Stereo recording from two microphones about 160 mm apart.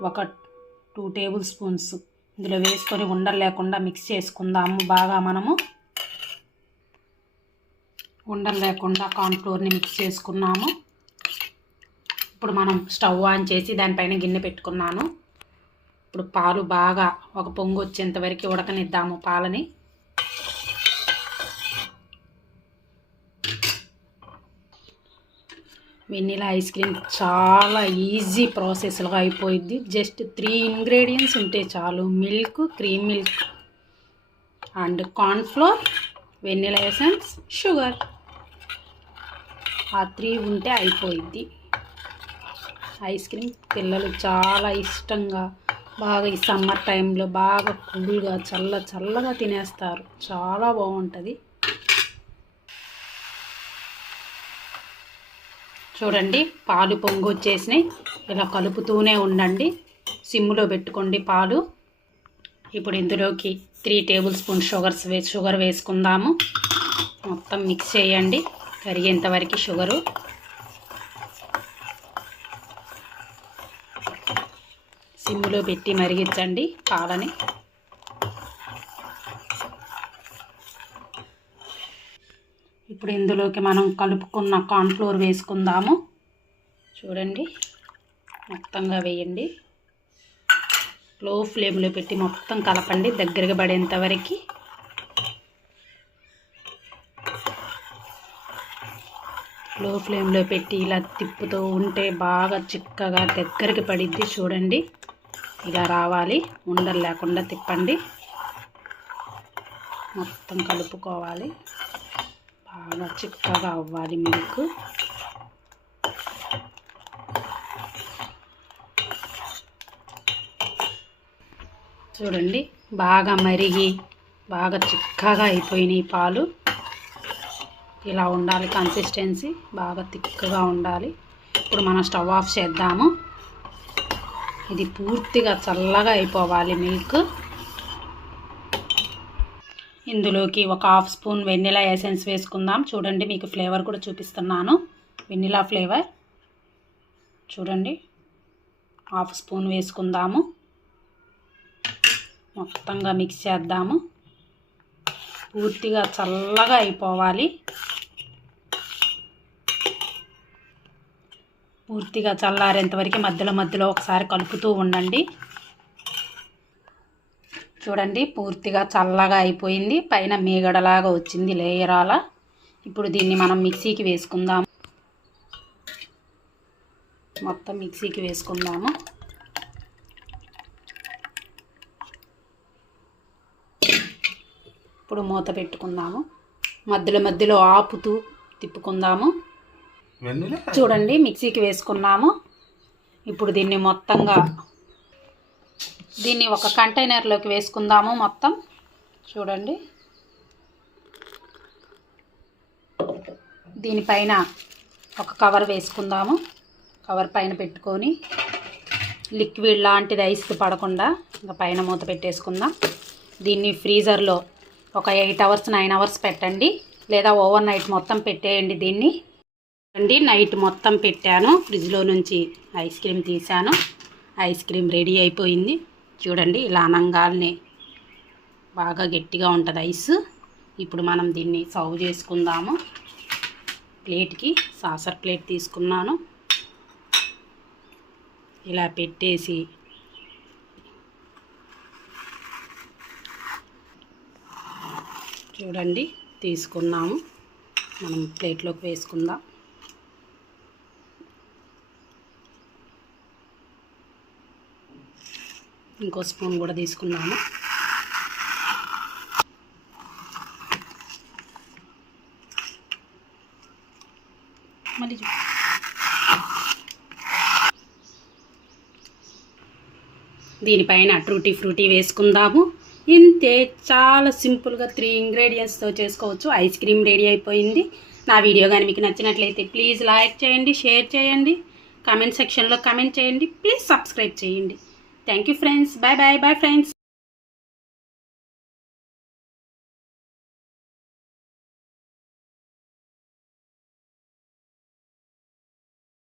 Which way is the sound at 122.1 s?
10° right (ahead or behind).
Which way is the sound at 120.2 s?
20° left (ahead or behind).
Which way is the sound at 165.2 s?
5° left (ahead or behind).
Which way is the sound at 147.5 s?
Centre (ahead or behind).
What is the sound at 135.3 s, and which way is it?
A woman's voice, 5° right (ahead or behind).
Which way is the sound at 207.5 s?
25° right (ahead or behind).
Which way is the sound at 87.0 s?
Centre (ahead or behind).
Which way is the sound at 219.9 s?
30° right (ahead or behind).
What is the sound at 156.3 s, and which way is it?
Speech, 5° right (ahead or behind).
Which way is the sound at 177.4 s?
5° left (ahead or behind).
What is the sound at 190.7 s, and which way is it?
Speech, 40° right (ahead or behind).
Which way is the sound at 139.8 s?
5° right (ahead or behind).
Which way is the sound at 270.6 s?
25° right (ahead or behind).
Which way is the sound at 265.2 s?
15° left (ahead or behind).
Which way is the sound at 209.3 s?
10° right (ahead or behind).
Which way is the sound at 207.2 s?
10° right (ahead or behind).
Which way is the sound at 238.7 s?
30° right (ahead or behind).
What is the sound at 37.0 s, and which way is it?
Speech, centre (ahead or behind).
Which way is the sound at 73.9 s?
15° left (ahead or behind).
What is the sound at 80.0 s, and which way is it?
Stir, 10° left (ahead or behind).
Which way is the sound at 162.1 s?
5° right (ahead or behind).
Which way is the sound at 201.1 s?
10° right (ahead or behind).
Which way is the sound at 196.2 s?
Centre (ahead or behind).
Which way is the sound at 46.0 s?
10° right (ahead or behind).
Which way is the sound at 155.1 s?
Centre (ahead or behind).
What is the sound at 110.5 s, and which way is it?
Cutlery, 15° left (ahead or behind).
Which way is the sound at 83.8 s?
10° right (ahead or behind).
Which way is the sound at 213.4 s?
45° right (ahead or behind).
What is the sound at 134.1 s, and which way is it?
Cutlery, centre (ahead or behind).